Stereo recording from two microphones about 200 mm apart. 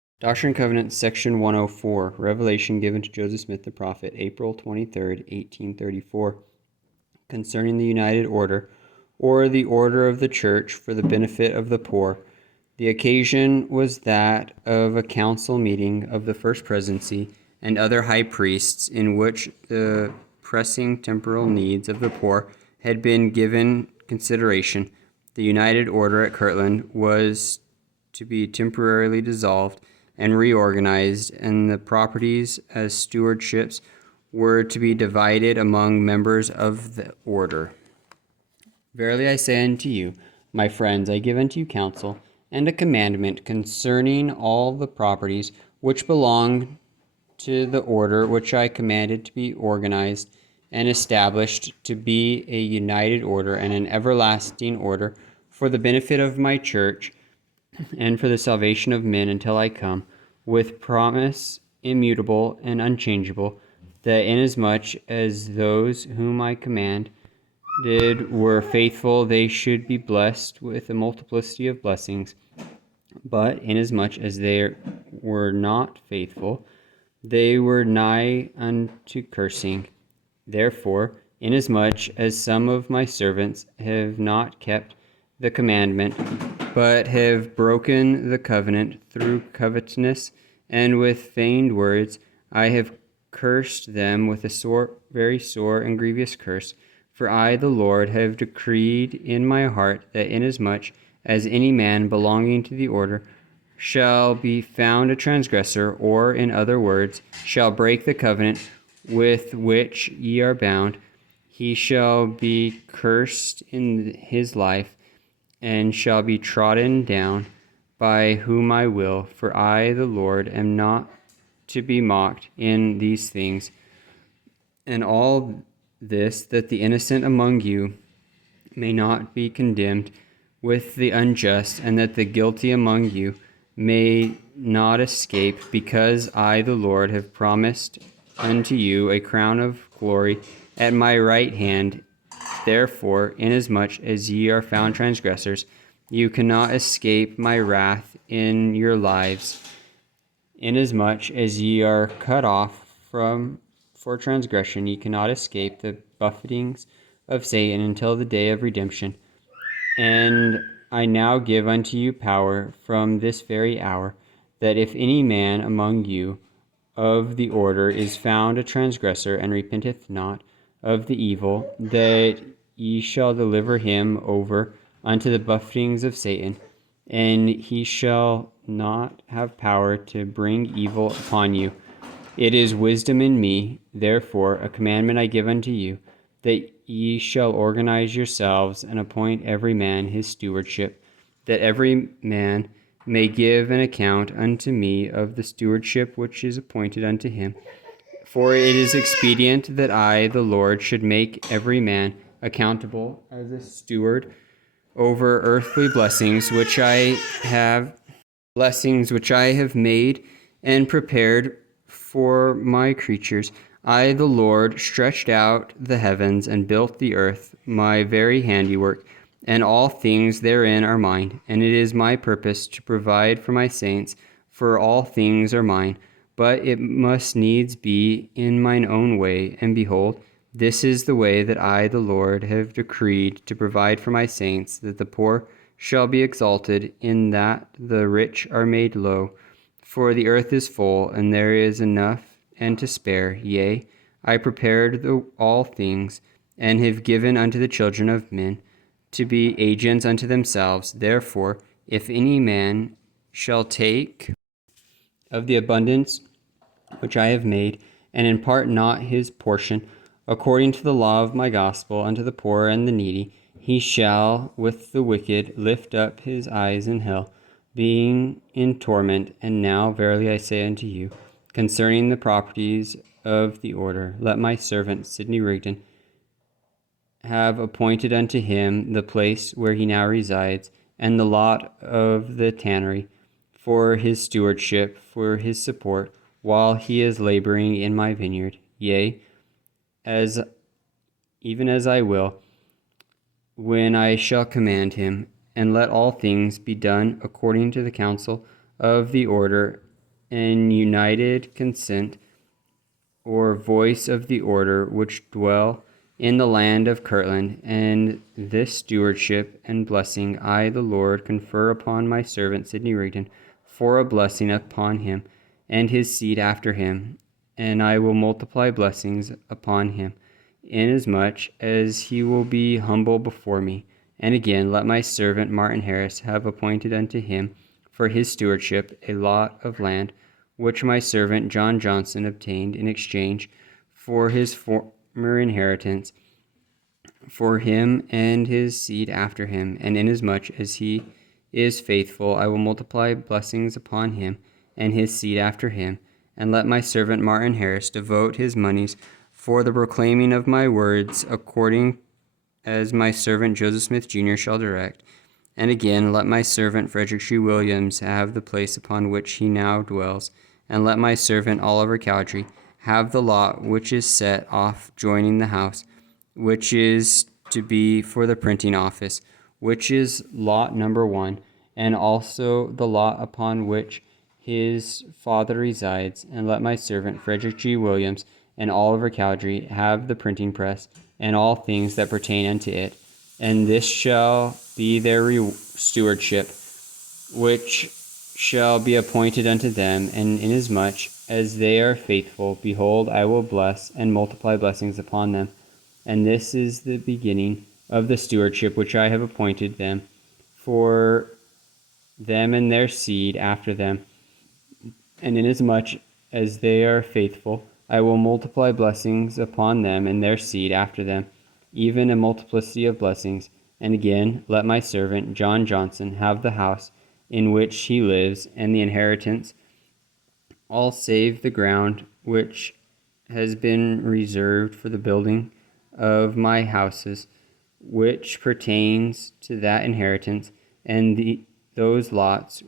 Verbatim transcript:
Doctrine and Covenants, Section one oh four, Revelation given to Joseph Smith the prophet, April twenty-third, eighteen thirty-four, concerning the United Order, or the Order of the Church for the benefit of the poor. The occasion was that of a council meeting of the First Presidency and other high priests, in which the pressing temporal needs of the poor had been given consideration. The United Order at Kirtland was to be temporarily dissolved and reorganized, and the properties as stewardships were to be divided among members of the order. Verily I say unto you, my friends, I give unto you counsel and a commandment concerning all the properties which belong to the order which I commanded to be organized and established to be a united order and an everlasting order for the benefit of my church and for the salvation of men until I come, with promise immutable and unchangeable, that inasmuch as those whom I commanded were faithful, they should be blessed with a multiplicity of blessings. But inasmuch as they were not faithful, they were nigh unto cursing. Therefore, inasmuch as some of my servants have not kept the commandment, but have broken the covenant through covetousness and with feigned words, I have cursed them with a sore, very sore and grievous curse. For I, the Lord, have decreed in my heart that inasmuch as any man belonging to the order shall be found a transgressor, or, in other words, shall break the covenant with which ye are bound, he shall be cursed in his life, and shall be trodden down by whom I will. For I, the Lord, am not to be mocked in these things. And all this, that the innocent among you may not be condemned with the unjust, and that the guilty among you may not escape, because I, the Lord, have promised unto you a crown of glory at my right hand. Therefore, inasmuch as ye are found transgressors, you cannot escape my wrath in your lives. Inasmuch as ye are cut off from for transgression, ye cannot escape the buffetings of Satan until the day of redemption. And I now give unto you power from this very hour, that if any man among you of the order is found a transgressor, and repenteth not of the evil, that ye shall deliver him over unto the buffetings of Satan, and he shall not have power to bring evil upon you. It is wisdom in me, therefore, a commandment I give unto you, that ye shall organize yourselves and appoint every man his stewardship, that every man may give an account unto me of the stewardship which is appointed unto him. For it is expedient that I, the Lord, should make every man accountable as a steward over earthly blessings which I have blessings which I have made and prepared for my creatures. I, the Lord, stretched out the heavens and built the earth, my very handiwork, and all things therein are mine. And it is my purpose to provide for my saints, for all things are mine. But it must needs be in mine own way. And behold, this is the way that I, the Lord, have decreed to provide for my saints, that the poor shall be exalted, in that the rich are made low. For the earth is full, and there is enough and to spare. Yea, I prepared the, all things, and have given unto the children of men to be agents unto themselves. Therefore, if any man shall take of the abundance which I have made, and impart not his portion, according to the law of my gospel, unto the poor and the needy, he shall with the wicked lift up his eyes in hell, being in torment. And now verily I say unto you, concerning the properties of the order, let my servant Sidney Rigdon have appointed unto him the place where he now resides, and the lot of the tannery, for his stewardship, for his support, while he is laboring in my vineyard. Yea, as even as I will, when I shall command him. And let all things be done according to the counsel of the order, and united consent or voice of the order, which dwell in the land of Kirtland. And this stewardship and blessing I, the Lord, confer upon my servant Sidney Rigdon, for a blessing upon him and his seed after him. And I will multiply blessings upon him, inasmuch as he will be humble before me. And again, let my servant Martin Harris have appointed unto him for his stewardship a lot of land, which my servant John Johnson obtained in exchange for his former inheritance, for him and his seed after him. And inasmuch as he is faithful, I will multiply blessings upon him and his seed after him. And let my servant Martin Harris devote his monies for the proclaiming of my words, according as my servant Joseph Smith Junior shall direct. And again, let my servant Frederick G. Williams have the place upon which he now dwells, and let my servant Oliver Cowdrey have the lot which is set off joining the house, which is to be for the printing office, which is lot number one, and also the lot upon which his father resides. And let my servant Frederick G. Williams and Oliver Cowdrey have the printing press, and all things that pertain unto it. And this shall be their re- stewardship, which shall be appointed unto them. And inasmuch as they are faithful, behold, I will bless and multiply blessings upon them. And this is the beginning of the stewardship which I have appointed them, for them and their seed after them. And inasmuch as they are faithful, I will multiply blessings upon them and their seed after them, even a multiplicity of blessings. And again, let my servant John Johnson have the house in which he lives, and the inheritance, all save the ground which has been reserved for the building of my houses, which pertains to that inheritance, and the, those lots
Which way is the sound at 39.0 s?
50° right (ahead or behind).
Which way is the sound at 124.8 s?
50° right (ahead or behind).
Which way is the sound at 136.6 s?
40° right (ahead or behind).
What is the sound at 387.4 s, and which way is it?
Speech, 30° right (ahead or behind).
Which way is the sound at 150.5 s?
35° right (ahead or behind).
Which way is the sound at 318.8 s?
45° right (ahead or behind).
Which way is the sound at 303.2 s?
40° right (ahead or behind).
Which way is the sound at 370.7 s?
20° right (ahead or behind).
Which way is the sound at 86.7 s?
45° right (ahead or behind).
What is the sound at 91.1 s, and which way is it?
Speech, 45° right (ahead or behind).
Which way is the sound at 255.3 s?
30° right (ahead or behind).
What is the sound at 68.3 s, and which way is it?
Speech, 30° right (ahead or behind).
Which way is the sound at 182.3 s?
35° right (ahead or behind).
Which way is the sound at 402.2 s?
35° right (ahead or behind).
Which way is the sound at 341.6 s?
45° right (ahead or behind).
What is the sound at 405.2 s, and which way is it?
Speech, 35° right (ahead or behind).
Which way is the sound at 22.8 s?
60° right (ahead or behind).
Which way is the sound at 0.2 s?
40° right (ahead or behind).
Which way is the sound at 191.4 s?
45° right (ahead or behind).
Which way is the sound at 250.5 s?
55° right (ahead or behind).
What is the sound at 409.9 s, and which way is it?
Speech, 35° right (ahead or behind).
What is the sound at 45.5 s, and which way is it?
Speech, 25° right (ahead or behind).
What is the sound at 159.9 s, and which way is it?
Speech, 30° right (ahead or behind).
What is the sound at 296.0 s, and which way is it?
Speech, 45° right (ahead or behind).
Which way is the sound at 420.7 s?
40° right (ahead or behind).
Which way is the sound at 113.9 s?
40° right (ahead or behind).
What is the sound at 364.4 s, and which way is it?
Speech, 60° right (ahead or behind).